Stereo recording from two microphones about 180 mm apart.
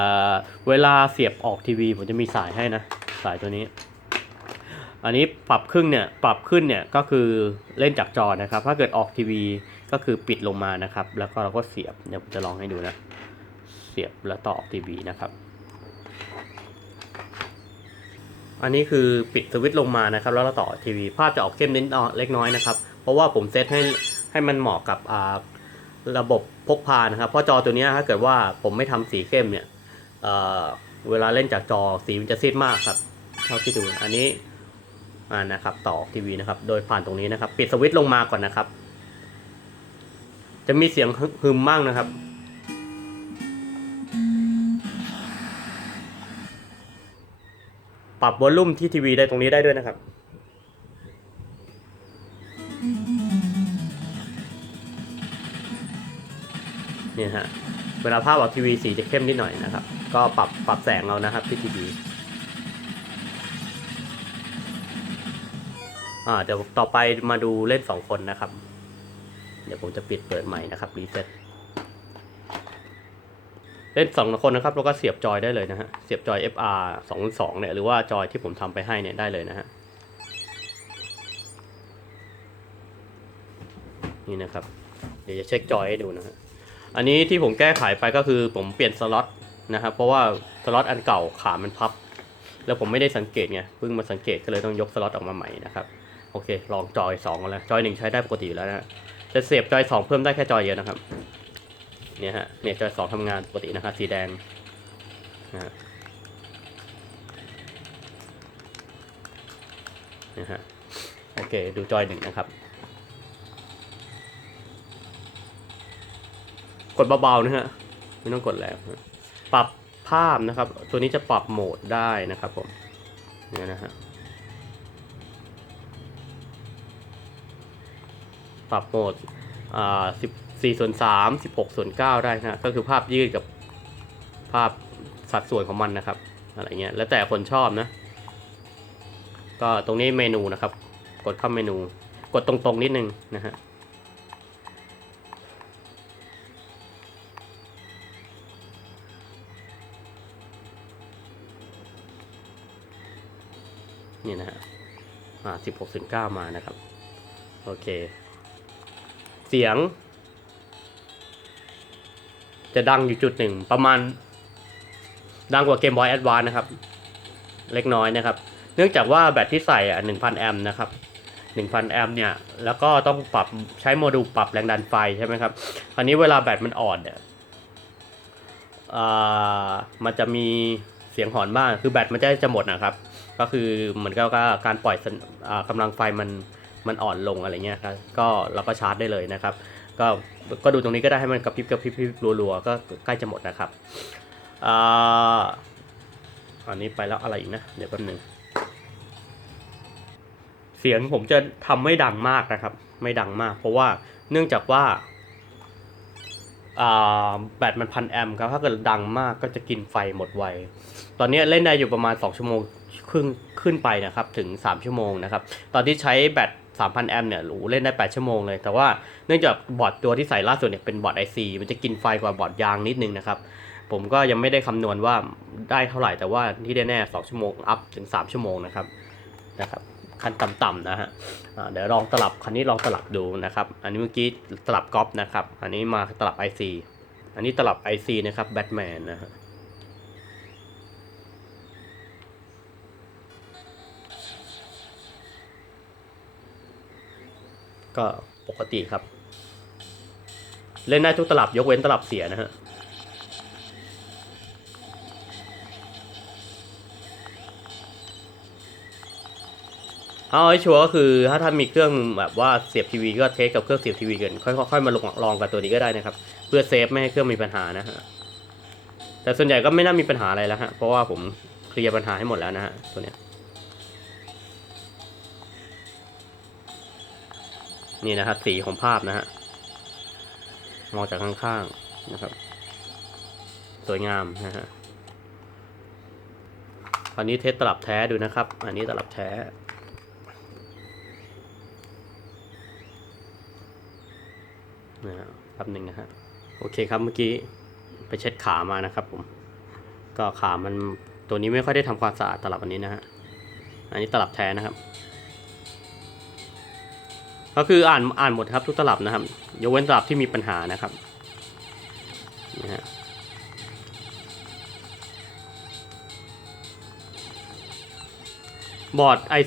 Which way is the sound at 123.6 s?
5° right (ahead or behind).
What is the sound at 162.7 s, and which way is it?
Speech, 5° right (ahead or behind).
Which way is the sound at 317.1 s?
5° right (ahead or behind).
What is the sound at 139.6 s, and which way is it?
Speech, 5° right (ahead or behind).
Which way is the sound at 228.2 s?
Centre (ahead or behind).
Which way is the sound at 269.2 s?
5° right (ahead or behind).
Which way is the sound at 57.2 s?
15° left (ahead or behind).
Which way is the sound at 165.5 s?
5° right (ahead or behind).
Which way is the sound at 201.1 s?
10° right (ahead or behind).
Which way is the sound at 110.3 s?
5° right (ahead or behind).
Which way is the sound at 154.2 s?
5° right (ahead or behind).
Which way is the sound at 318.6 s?
5° right (ahead or behind).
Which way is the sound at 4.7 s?
10° right (ahead or behind).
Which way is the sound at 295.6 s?
5° right (ahead or behind).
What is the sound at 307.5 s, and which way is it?
Speech, centre (ahead or behind).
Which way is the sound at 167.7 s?
5° right (ahead or behind).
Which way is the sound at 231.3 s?
15° left (ahead or behind).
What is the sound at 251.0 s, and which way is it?
A man's voice, 5° right (ahead or behind).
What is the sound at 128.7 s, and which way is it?
Speech, 5° right (ahead or behind).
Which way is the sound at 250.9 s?
Centre (ahead or behind).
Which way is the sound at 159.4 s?
5° right (ahead or behind).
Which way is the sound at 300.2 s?
5° left (ahead or behind).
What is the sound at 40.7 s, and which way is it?
Speech, 15° left (ahead or behind).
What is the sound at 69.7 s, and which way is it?
Speech, 15° left (ahead or behind).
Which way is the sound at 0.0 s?
5° right (ahead or behind).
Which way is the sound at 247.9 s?
5° right (ahead or behind).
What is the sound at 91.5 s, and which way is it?
Speech, 5° left (ahead or behind).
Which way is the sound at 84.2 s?
Centre (ahead or behind).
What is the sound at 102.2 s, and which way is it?
Speech, 5° right (ahead or behind).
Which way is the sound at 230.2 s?
Centre (ahead or behind).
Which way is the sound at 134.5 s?
5° right (ahead or behind).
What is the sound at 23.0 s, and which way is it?
Speech, 15° left (ahead or behind).